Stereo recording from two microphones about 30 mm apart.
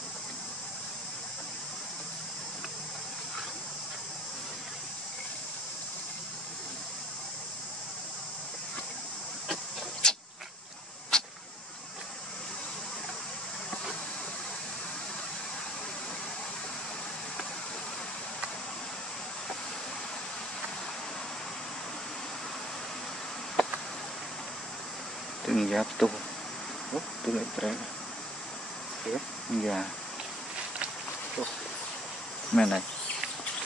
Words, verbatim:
từng giáp tu tu lại trái dạ mẹ này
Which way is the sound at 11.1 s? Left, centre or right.
Left.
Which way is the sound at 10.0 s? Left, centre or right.
Left.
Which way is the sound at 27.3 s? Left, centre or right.
Centre.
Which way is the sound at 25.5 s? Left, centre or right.
Centre.